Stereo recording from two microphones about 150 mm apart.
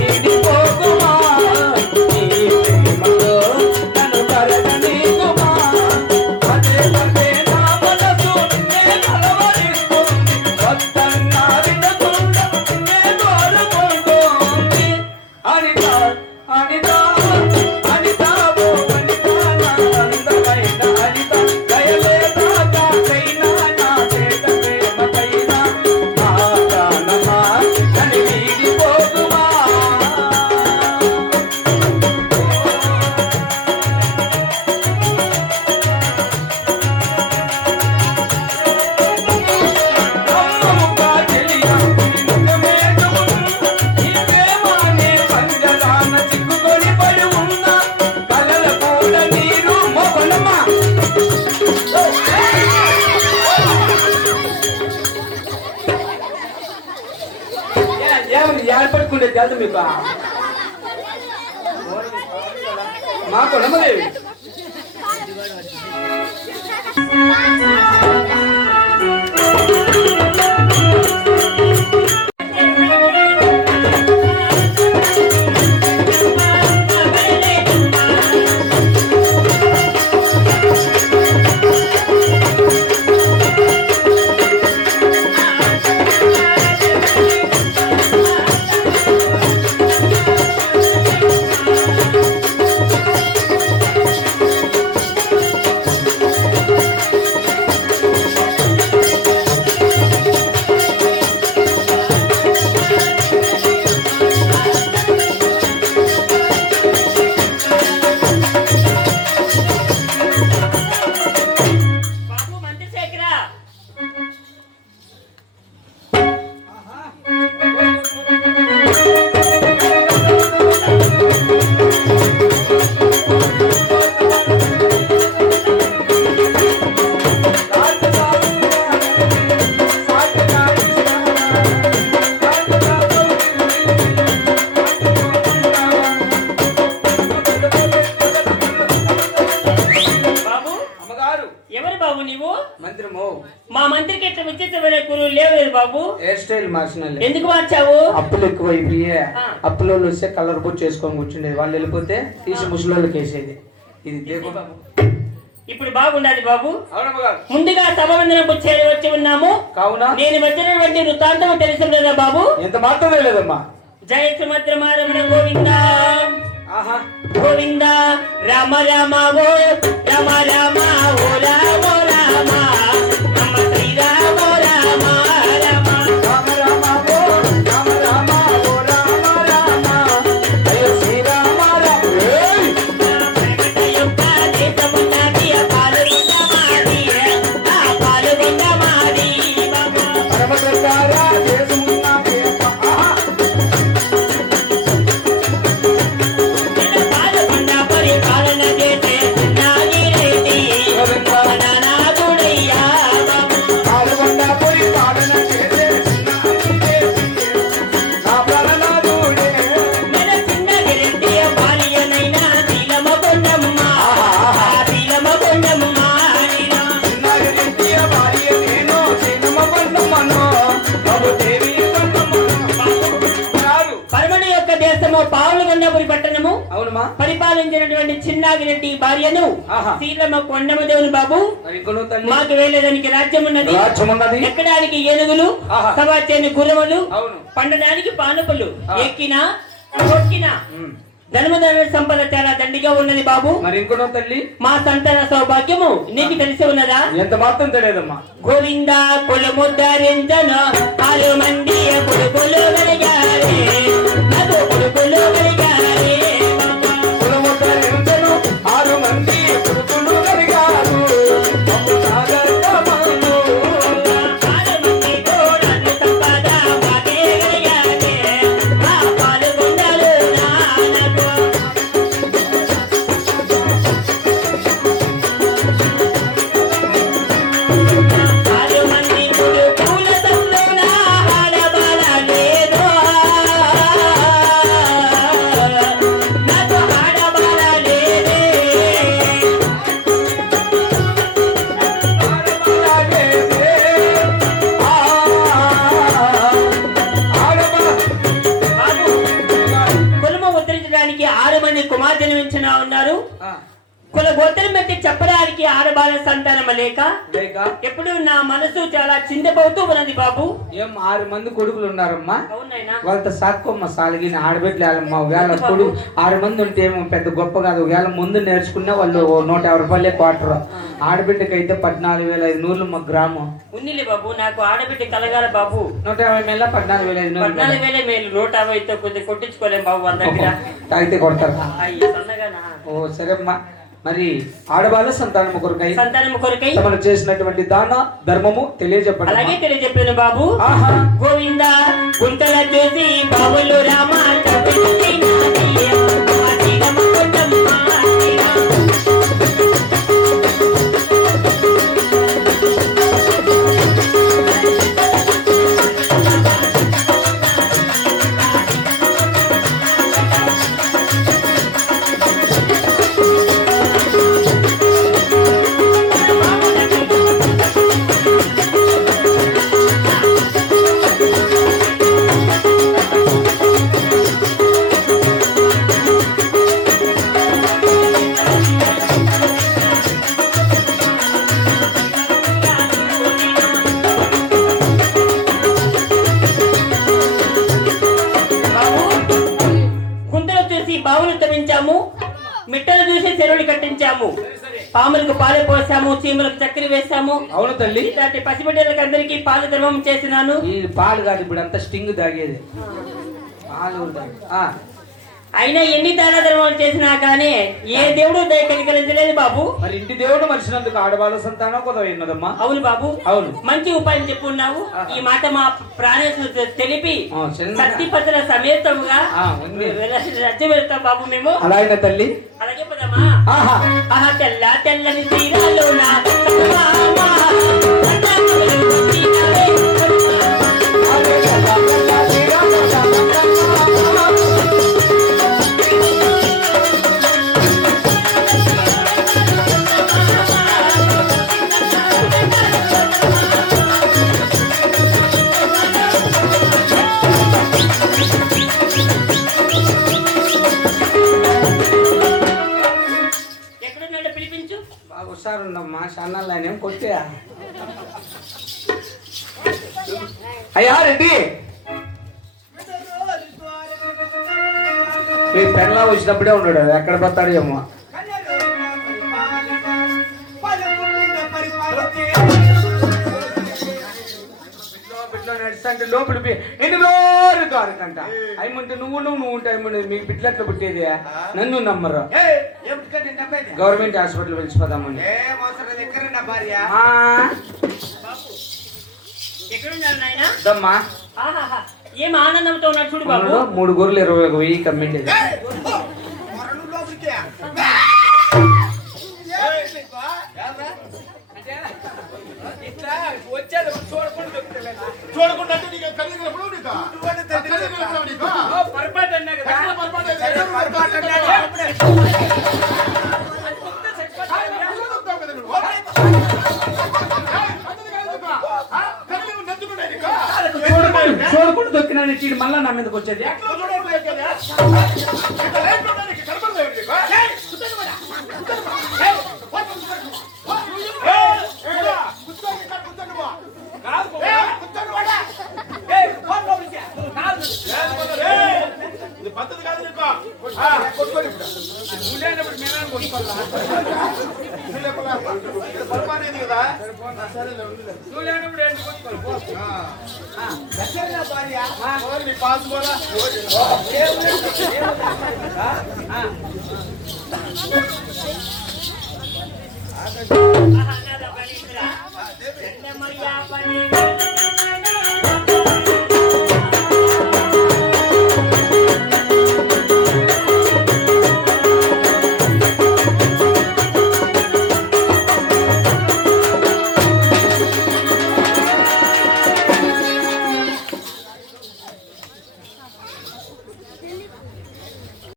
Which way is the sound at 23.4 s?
35° left (ahead or behind).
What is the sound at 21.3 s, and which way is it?
Music, 35° left (ahead or behind).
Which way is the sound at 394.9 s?
35° left (ahead or behind).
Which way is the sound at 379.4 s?
35° left (ahead or behind).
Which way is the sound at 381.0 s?
35° left (ahead or behind).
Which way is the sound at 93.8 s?
35° left (ahead or behind).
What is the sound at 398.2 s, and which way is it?
A woman's voice, 35° left (ahead or behind).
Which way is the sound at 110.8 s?
35° left (ahead or behind).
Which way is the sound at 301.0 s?
35° left (ahead or behind).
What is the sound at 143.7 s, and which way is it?
A woman's voice, 35° left (ahead or behind).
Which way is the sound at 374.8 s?
35° left (ahead or behind).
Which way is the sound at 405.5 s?
35° left (ahead or behind).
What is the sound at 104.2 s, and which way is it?
Music, 35° left (ahead or behind).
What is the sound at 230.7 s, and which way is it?
A man's voice, 35° left (ahead or behind).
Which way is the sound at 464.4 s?
35° left (ahead or behind).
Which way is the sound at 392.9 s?
35° left (ahead or behind).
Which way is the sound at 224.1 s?
35° left (ahead or behind).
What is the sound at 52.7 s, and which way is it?
Music, 60° left (ahead or behind).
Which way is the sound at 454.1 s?
35° left (ahead or behind).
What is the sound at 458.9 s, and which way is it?
Dishes, 35° left (ahead or behind).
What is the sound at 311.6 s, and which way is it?
Speech, 35° left (ahead or behind).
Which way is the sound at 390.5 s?
35° left (ahead or behind).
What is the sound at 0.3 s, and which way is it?
Music, 35° left (ahead or behind).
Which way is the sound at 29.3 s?
35° left (ahead or behind).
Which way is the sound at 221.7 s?
35° left (ahead or behind).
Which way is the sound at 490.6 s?
35° left (ahead or behind).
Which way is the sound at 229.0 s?
35° left (ahead or behind).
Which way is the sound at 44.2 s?
35° left (ahead or behind).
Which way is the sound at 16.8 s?
35° left (ahead or behind).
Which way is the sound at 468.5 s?
30° left (ahead or behind).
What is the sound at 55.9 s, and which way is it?
Music, 35° left (ahead or behind).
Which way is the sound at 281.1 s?
35° left (ahead or behind).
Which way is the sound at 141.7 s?
35° left (ahead or behind).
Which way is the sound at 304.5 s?
35° left (ahead or behind).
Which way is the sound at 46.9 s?
35° left (ahead or behind).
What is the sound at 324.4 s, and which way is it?
Speech, 35° left (ahead or behind).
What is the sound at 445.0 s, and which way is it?
Music, 35° left (ahead or behind).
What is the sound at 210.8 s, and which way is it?
Music, 35° left (ahead or behind).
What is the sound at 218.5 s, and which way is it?
Music, 35° left (ahead or behind).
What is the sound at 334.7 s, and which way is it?
Speech, 35° left (ahead or behind).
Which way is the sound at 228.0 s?
35° left (ahead or behind).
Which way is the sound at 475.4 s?
25° left (ahead or behind).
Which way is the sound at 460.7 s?
35° left (ahead or behind).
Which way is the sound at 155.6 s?
35° left (ahead or behind).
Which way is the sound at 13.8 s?
35° left (ahead or behind).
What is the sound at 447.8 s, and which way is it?
Music, 35° left (ahead or behind).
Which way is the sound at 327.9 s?
35° left (ahead or behind).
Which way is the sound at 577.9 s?
35° left (ahead or behind).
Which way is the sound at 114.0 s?
30° left (ahead or behind).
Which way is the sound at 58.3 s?
35° left (ahead or behind).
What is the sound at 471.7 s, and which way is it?
Music, 20° left (ahead or behind).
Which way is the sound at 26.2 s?
35° left (ahead or behind).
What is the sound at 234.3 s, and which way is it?
Speech, 35° left (ahead or behind).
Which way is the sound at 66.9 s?
35° left (ahead or behind).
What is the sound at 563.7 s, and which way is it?
Music, 35° left (ahead or behind).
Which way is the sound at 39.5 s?
35° left (ahead or behind).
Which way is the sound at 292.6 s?
35° left (ahead or behind).